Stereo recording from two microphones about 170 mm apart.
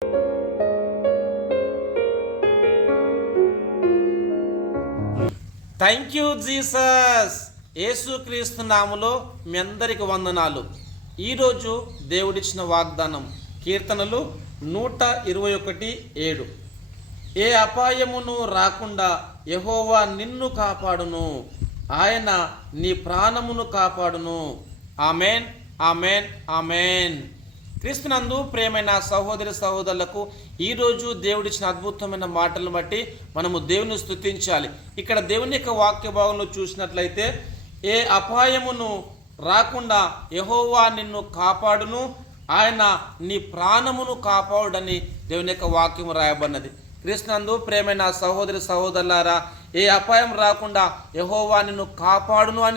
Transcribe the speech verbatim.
Thank you Jesus. యేసుక్రీస్తు నామములో మీ అందరికి వందనాలు. ఈరోజు దేవుడిచ్చిన వాగ్దానం కీర్తనలు నూట ఇరవై ఒకటి ఏడు. ఏ అపాయమును రాకుండా యెహోవా నిన్ను కాపాడును, ఆయన నీ ప్రాణమును కాపాడును. Amen, amen, amen. క్రీస్తునందు ప్రియమైన సహోదరి సహోదరులకు ఈరోజు దేవుడిచ్చిన అద్భుతమైన మాటలను బట్టి మనము దేవుని స్తుతించాలి. ఇక్కడ దేవుని యొక్క వాక్య భాగంలో చూసినట్లయితే ఏ అపాయమును రాకుండా యెహోవా నిన్ను కాపాడును, ఆయన నీ ప్రాణమును కాపాడుడని దేవుని యొక్క వాక్యము రాయబడినది. క్రీస్తునందు ప్రియమైన సహోదరి సహోదరులారా, ఏ అపాయం రాకుండా యెహోవా నిన్ను కాపాడును అని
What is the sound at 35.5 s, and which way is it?
A man's voice, 25° left (ahead or behind).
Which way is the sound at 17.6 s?
25° left (ahead or behind).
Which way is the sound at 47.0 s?
80° left.